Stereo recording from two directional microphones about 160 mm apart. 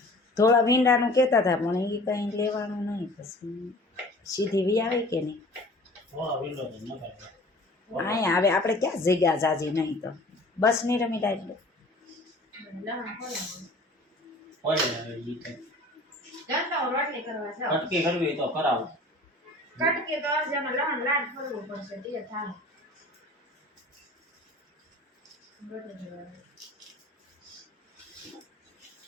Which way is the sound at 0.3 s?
20° left (ahead or behind).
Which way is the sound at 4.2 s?
20° left (ahead or behind).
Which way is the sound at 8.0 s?
20° left (ahead or behind).